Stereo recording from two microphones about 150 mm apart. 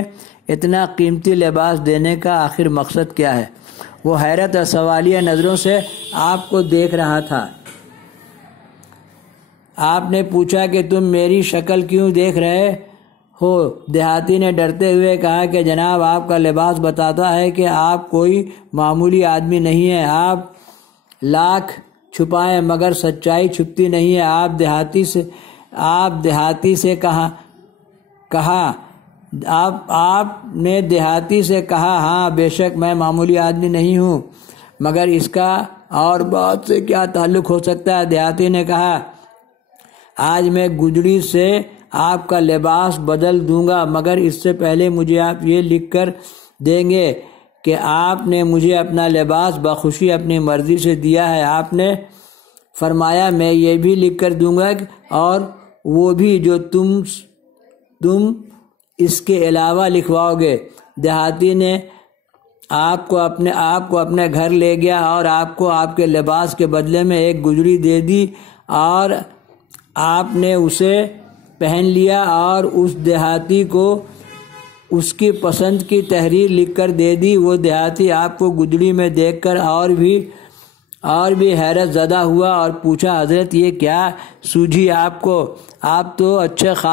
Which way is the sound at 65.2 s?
45° left (ahead or behind).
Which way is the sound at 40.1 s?
45° left (ahead or behind).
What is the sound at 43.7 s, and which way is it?
A man's voice, 40° left (ahead or behind).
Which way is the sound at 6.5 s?
25° left (ahead or behind).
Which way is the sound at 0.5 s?
55° left (ahead or behind).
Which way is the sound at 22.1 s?
35° left (ahead or behind).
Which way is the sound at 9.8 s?
45° left (ahead or behind).